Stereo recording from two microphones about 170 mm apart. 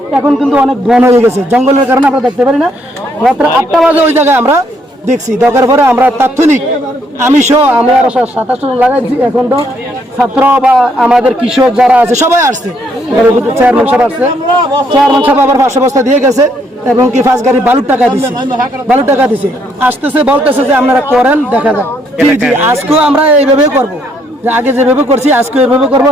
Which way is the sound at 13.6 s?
10° right (ahead or behind).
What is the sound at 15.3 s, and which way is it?
Speech, 15° right (ahead or behind).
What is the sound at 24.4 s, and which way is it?
Speech, 10° right (ahead or behind).